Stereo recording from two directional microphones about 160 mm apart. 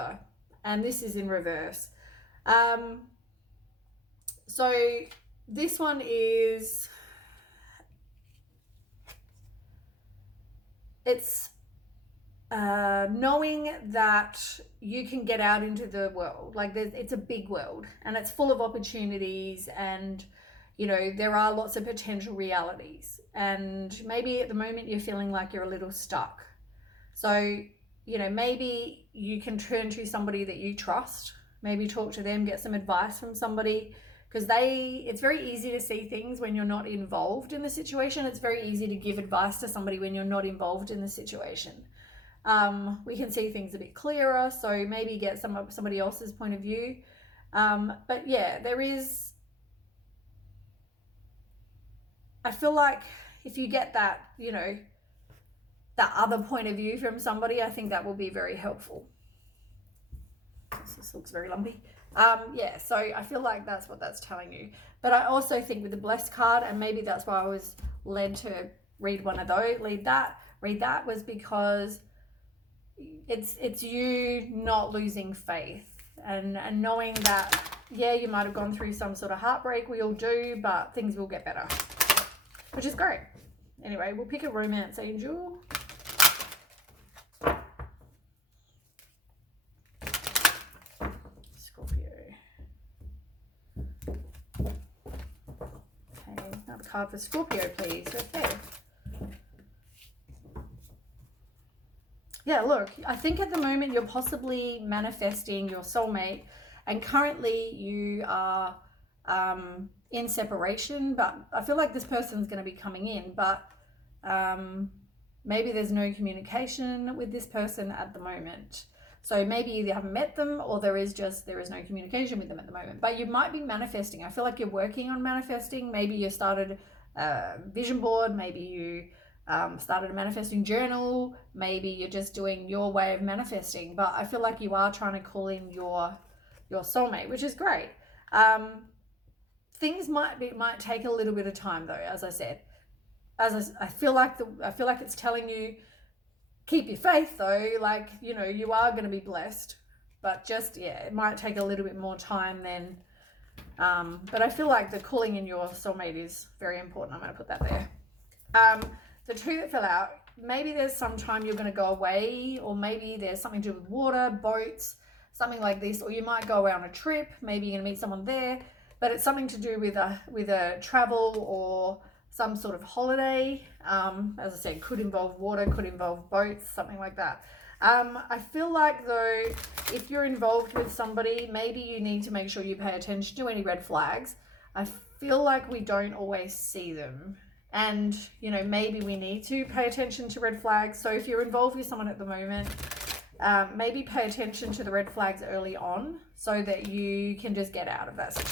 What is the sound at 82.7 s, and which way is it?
Speech, 15° right (ahead or behind).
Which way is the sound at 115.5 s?
20° right (ahead or behind).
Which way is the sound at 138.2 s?
15° right (ahead or behind).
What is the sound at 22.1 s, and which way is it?
A woman's voice, 25° right (ahead or behind).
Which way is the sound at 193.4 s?
20° right (ahead or behind).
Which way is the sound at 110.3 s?
20° right (ahead or behind).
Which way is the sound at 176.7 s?
15° right (ahead or behind).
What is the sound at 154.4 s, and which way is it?
A woman's voice, 20° right (ahead or behind).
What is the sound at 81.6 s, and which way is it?
Typing, centre (ahead or behind).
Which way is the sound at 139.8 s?
20° right (ahead or behind).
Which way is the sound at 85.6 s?
Centre (ahead or behind).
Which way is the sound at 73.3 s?
20° right (ahead or behind).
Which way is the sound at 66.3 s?
20° right (ahead or behind).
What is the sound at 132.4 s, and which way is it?
A woman's voice, 25° right (ahead or behind).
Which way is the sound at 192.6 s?
Centre (ahead or behind).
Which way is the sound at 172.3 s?
15° right (ahead or behind).